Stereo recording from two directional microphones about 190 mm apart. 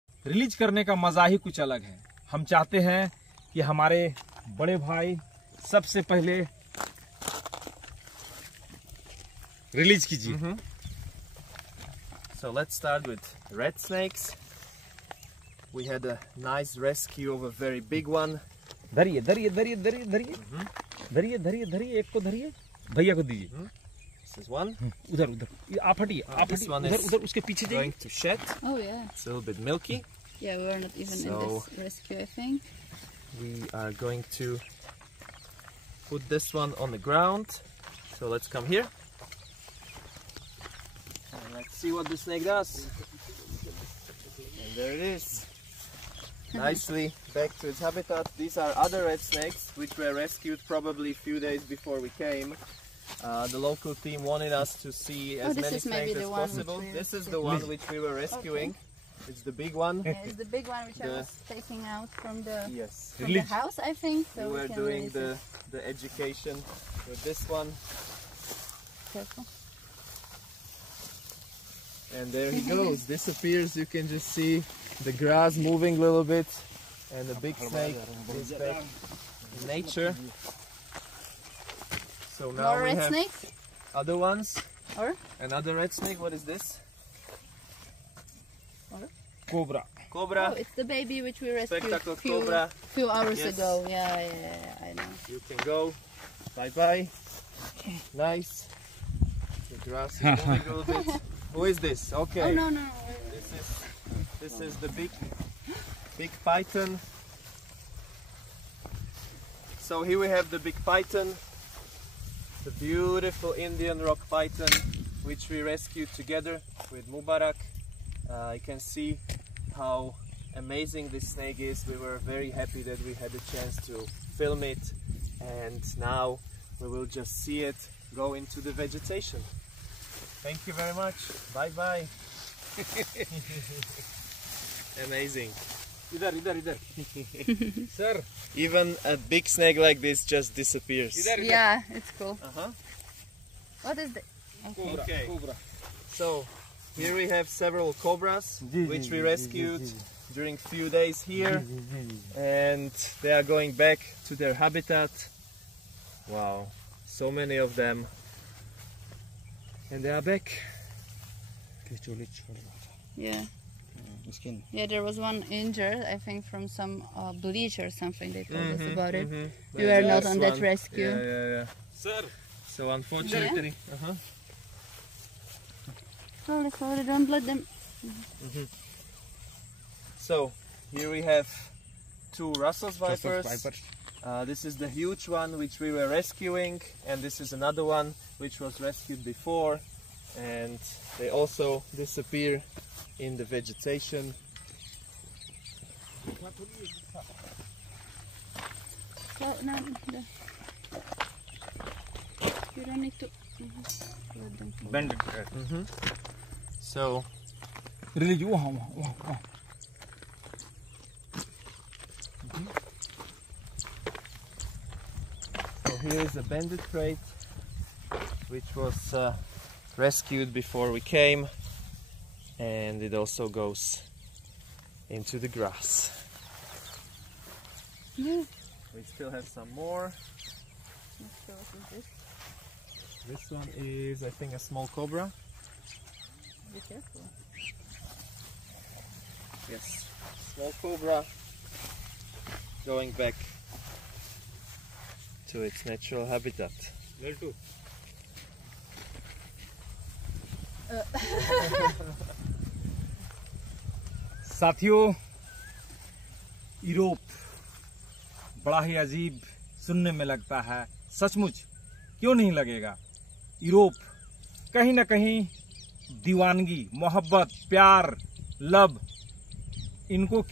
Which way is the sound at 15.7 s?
5° right (ahead or behind).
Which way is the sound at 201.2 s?
5° left (ahead or behind).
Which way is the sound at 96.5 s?
45° left (ahead or behind).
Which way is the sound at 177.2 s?
40° left (ahead or behind).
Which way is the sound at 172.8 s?
70° right (ahead or behind).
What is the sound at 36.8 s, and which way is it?
Speech, 15° right (ahead or behind).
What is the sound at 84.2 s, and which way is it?
Speech, 20° right (ahead or behind).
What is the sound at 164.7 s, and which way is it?
Speech, 35° right (ahead or behind).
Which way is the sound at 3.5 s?
10° right (ahead or behind).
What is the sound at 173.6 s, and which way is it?
Speech, 55° right (ahead or behind).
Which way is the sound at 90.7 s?
40° left (ahead or behind).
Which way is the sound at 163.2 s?
35° right (ahead or behind).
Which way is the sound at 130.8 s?
15° right (ahead or behind).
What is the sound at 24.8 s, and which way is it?
Speech, 75° right (ahead or behind).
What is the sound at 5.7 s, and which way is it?
Speech, 75° right (ahead or behind).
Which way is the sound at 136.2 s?
20° right (ahead or behind).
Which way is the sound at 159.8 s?
65° right (ahead or behind).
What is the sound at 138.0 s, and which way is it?
Speech, 55° right (ahead or behind).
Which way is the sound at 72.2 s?
35° left (ahead or behind).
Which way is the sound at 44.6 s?
45° left (ahead or behind).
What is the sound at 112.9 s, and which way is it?
Speech, 10° right (ahead or behind).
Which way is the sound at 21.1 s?
65° right (ahead or behind).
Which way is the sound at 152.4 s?
35° right (ahead or behind).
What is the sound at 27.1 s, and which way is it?
Speech, 55° right (ahead or behind).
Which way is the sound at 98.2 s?
25° left (ahead or behind).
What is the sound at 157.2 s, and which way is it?
Speech, 60° right (ahead or behind).